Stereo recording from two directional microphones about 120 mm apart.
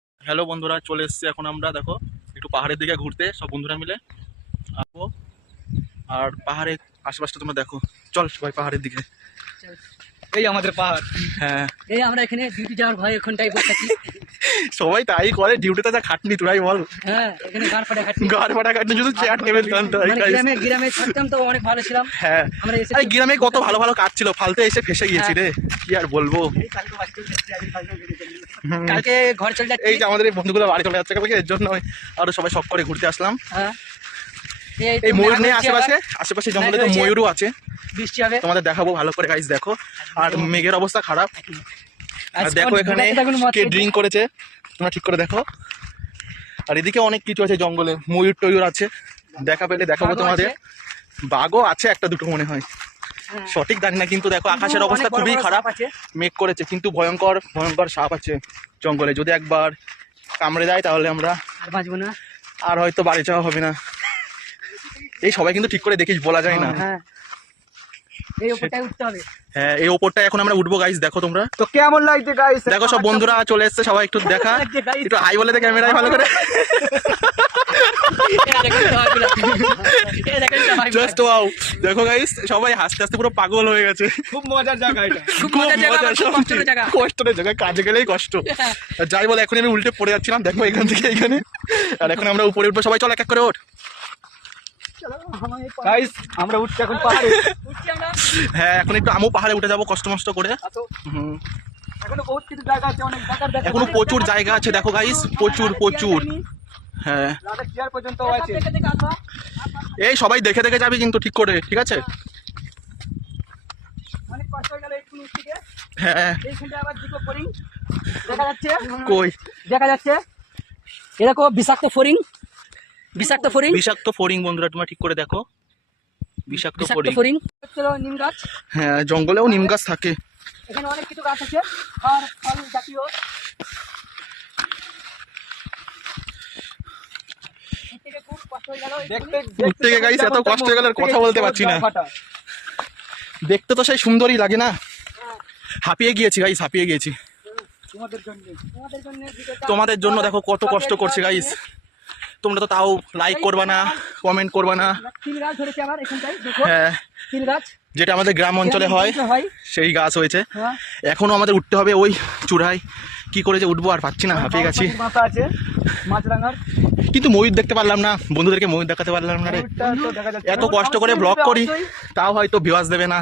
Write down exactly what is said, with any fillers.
Hello বন্ধুরা, চলে এসেছি এখন আমরা দেখো একটু পাহাড়ের দিকে ঘুরতে সব বন্ধুরা মিলে আসবো। আর পাহাড়ের আশেপাশটা তোমরা দেখো, চল সবাই পাহাড়ের দিকে। এই আমাদের পাহাড়। হ্যাঁ, এই আমরা এখানে ডিউটি যাওয়ার ভয় এখানটাই বসে থাকি। সবাই তাই করে, ডিউটিতে যা খাটনি তোরাই বল। হ্যাঁ, এখানে গাড় ফাটা খাটনি, গাড় ফাটা খাটনি, শুধু চেয়ার টেবিল টানতে হয়। গ্রামে গ্রামে থাকতাম তো অনেক ভালো ছিলাম। হ্যাঁ, আমরা এসে এই গ্রামে কত ভালো ভালো কাজ ছিল, ফালতে এসে ফেসে গিয়েছি রে, কি আর বলবো। কালকে ঘর চলে যাচ্ছি। এই যে আমাদের এই বন্ধুগুলো বাড়ি চলে যাচ্ছে কালকে, এর জন্য আরো সবাই শখ করে ঘুরতে আসলাম। হ্যাঁ, এই ময়ূর নেই আশেপাশে, আশেপাশে জঙ্গলে তো ময়ূরও আছে। বৃষ্টি হবে, তোমাদের দেখাবো ভালো করে গাইস দেখো। আর মেঘের অবস্থা খারাপ। আর দেখো এখানে কে ড্রিঙ্ক করেছে তোমরা ঠিক করে দেখো। আর এদিকে অনেক কিছু আছে জঙ্গলে, ময়ূর টয়ূর আছে, দেখা পেলে দেখাবো তোমাদের। বাঘও আছে একটা দুটো মনে হয়, সঠিক জানি না। কিন্তু দেখো আকাশের অবস্থা খুবই খারাপ, মেঘ করেছে, কিন্তু ভয়ঙ্কর ভয়ঙ্কর সাপ আছে জঙ্গলে। যদি একবার কামড়ে দেয় তাহলে আমরা আর বাঁচবো না, আর হয়তো বাড়ি যাওয়া হবে না। এই সবাই কিন্তু ঠিক করে দেখিস, বলা যায় না। হ্যাঁ, এই ওপরটায় এখন আমরা উঠবো গাইস। দেখো তোমরা তো কেমন লাগছে গাইস, দেখো সব বন্ধুরা চলে এসছে, সবাই একটু দেখা, একটু হাই বলে দে ক্যামেরায় ভালো করে। জাস্ট ওয়াও, দেখো গাইস সবাই হাসতে হাসতে পুরো পাগল হয়ে গেছে। খুব মজার জায়গা এটা, খুব মজার জায়গা, কষ্টের জায়গা, কষ্টের জায়গা, কাজে গেলেই কষ্ট। যাই বলে এখন আমি উল্টে পড়ে যাচ্ছিলাম, দেখো এখান থেকে এখানে। আর এখন আমরা উপরে উঠবো, সবাই চল এক এক করে ওঠ। আমরা উঠছি এখন পাহাড়ে। হ্যাঁ, এখন একটু আমিও পাহাড়ে উঠে যাবো কষ্ট মষ্ট করে। এখনো প্রচুর জায়গা আছে দেখো গাইস, প্রচুর প্রচুর। হ্যাঁ, এই সবাই দেখে দেখে যাবি কিন্তু ঠিক করে, ঠিক আছে? হ্যাঁ, দেখা যাচ্ছে কই, দেখা যাচ্ছে এরকম বিষাক্ত ফড়িং, বিষাক্ত ফড়িং, বিষাক্ত ফড়িং বন্ধুরা তোমরা ঠিক করে দেখো, বিষাক্ত ফড়িং। নিম গাছ, হ্যাঁ জঙ্গলেও নিম গাছ থাকে। এখানে অনেক কিছু গাছ আছে, আর ফল জাতীয়। দেখতে গাইস এত কষ্ট হয়ে গেল, কথা বলতে পারছি না। দেখতে তো সেই সুন্দরই লাগে না। হাঁপিয়ে গিয়েছি গাইস, হাঁপিয়ে গিয়েছি তোমাদের জন্য। দেখো কত কষ্ট করছে গাইস, তোমরা তো তাও লাইক করবা না, কমেন্ট করবা না। হ্যাঁ, যেটা আমাদের গ্রাম অঞ্চলে হয় সেই গাছ হয়েছে। এখনো আমাদের উঠতে হবে ওই চূড়ায়, কি করে যে উঠবো আর পাচ্ছি না, হাঁপিয়ে গেছি। কিন্তু ময়ূর দেখতে পারলাম না, বন্ধুদেরকে ময়ূর দেখাতে পারলাম না রে। এত কষ্ট করে ব্লগ করি, তাও হয়তো ভিউয়ার্স দেবে না।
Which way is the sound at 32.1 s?
45° right (ahead or behind).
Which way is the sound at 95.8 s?
5° right (ahead or behind).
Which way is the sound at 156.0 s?
15° left (ahead or behind).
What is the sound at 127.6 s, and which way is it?
Speech, 5° left (ahead or behind).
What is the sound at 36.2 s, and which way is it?
Speech, 40° right (ahead or behind).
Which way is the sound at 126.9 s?
50° right (ahead or behind).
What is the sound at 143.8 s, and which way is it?
Speech, 15° left (ahead or behind).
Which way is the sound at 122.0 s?
45° right (ahead or behind).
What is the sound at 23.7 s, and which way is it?
Speech, 45° right (ahead or behind).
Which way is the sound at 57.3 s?
20° left (ahead or behind).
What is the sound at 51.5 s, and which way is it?
Speech, 30° right (ahead or behind).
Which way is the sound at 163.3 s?
15° left (ahead or behind).